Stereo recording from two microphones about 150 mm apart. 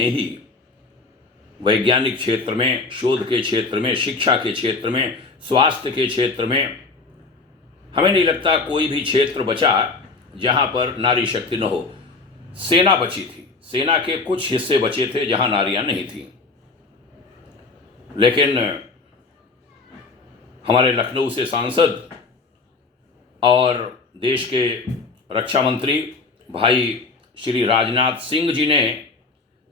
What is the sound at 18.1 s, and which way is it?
Speech, 35° right (ahead or behind).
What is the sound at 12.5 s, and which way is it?
Speech, 35° right (ahead or behind).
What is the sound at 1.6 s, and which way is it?
Speech, 35° right (ahead or behind).